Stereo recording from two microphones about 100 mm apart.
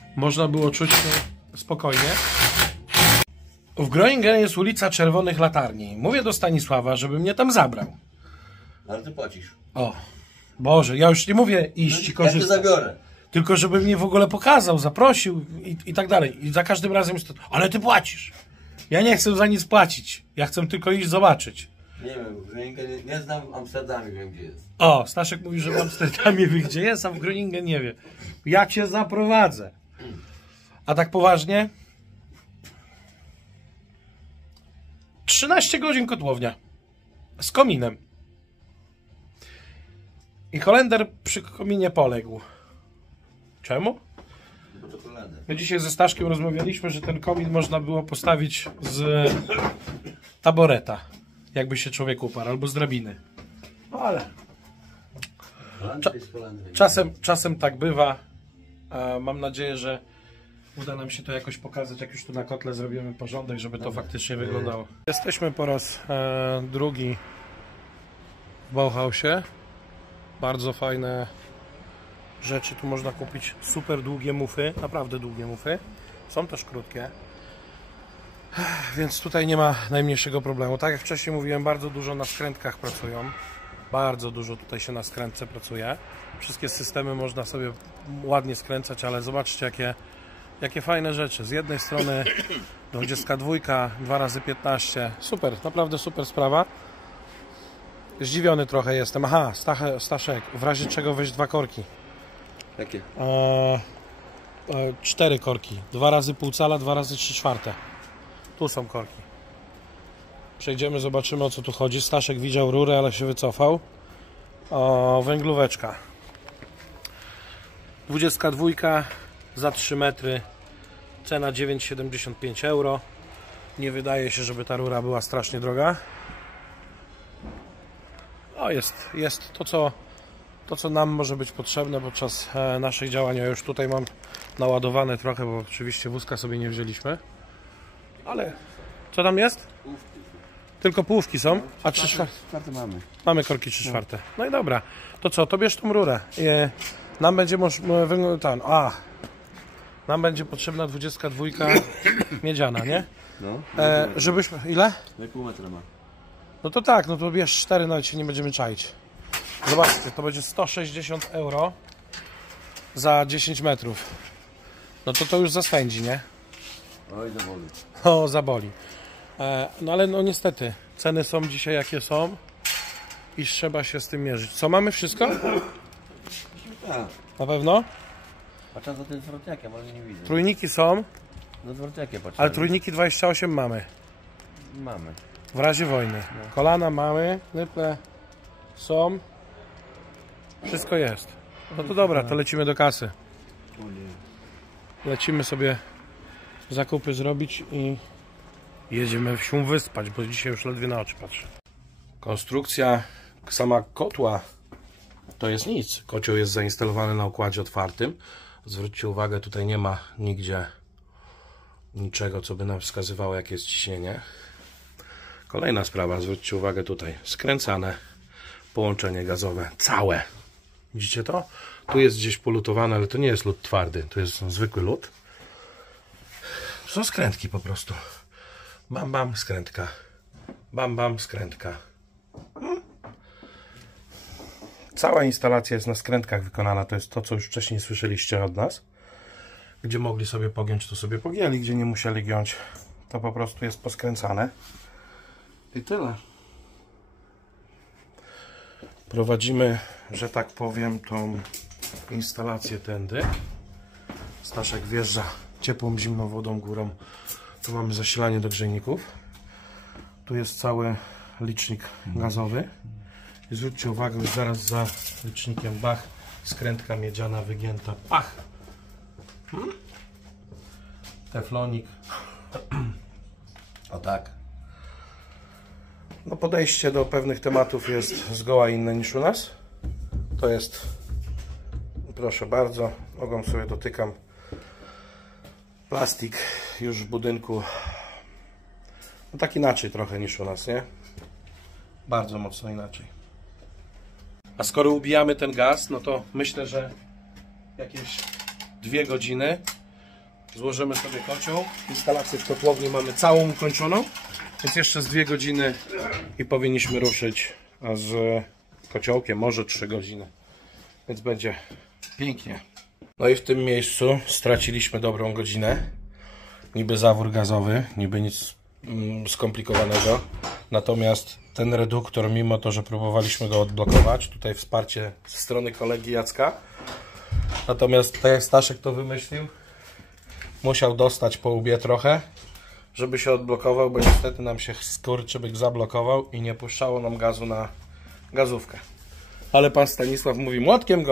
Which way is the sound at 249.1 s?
85° left.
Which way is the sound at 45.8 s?
Centre (ahead or behind).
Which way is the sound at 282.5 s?
25° left (ahead or behind).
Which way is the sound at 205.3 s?
55° left (ahead or behind).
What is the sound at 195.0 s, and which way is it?
Speech, 60° left (ahead or behind).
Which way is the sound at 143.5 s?
35° left (ahead or behind).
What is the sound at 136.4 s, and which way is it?
Speech, 50° left (ahead or behind).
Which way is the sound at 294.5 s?
Centre (ahead or behind).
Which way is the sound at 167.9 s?
35° left (ahead or behind).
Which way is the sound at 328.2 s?
40° left (ahead or behind).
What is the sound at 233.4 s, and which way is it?
Music, 45° left (ahead or behind).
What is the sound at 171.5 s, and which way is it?
Speech, 15° left (ahead or behind).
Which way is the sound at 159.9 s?
30° left (ahead or behind).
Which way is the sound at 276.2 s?
25° left (ahead or behind).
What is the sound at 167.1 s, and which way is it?
Speech, 15° left (ahead or behind).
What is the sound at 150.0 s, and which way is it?
A man's voice, 20° left (ahead or behind).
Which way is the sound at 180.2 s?
35° left (ahead or behind).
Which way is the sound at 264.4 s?
20° left (ahead or behind).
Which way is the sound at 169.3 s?
65° left (ahead or behind).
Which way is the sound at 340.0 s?
20° left (ahead or behind).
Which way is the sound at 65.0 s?
25° left (ahead or behind).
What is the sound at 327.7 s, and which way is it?
Speech, 15° left (ahead or behind).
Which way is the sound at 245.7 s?
65° left (ahead or behind).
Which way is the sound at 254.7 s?
35° left (ahead or behind).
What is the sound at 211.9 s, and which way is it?
Speech, 55° left (ahead or behind).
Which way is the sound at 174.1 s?
30° left (ahead or behind).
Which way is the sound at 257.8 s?
75° left (ahead or behind).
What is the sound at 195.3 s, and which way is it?
Speech, 40° left (ahead or behind).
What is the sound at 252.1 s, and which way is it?
Speech, 35° left (ahead or behind).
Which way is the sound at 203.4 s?
10° left (ahead or behind).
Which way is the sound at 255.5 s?
50° left (ahead or behind).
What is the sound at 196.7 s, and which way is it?
Speech, 65° left (ahead or behind).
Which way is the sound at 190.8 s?
20° left (ahead or behind).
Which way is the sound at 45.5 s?
15° left (ahead or behind).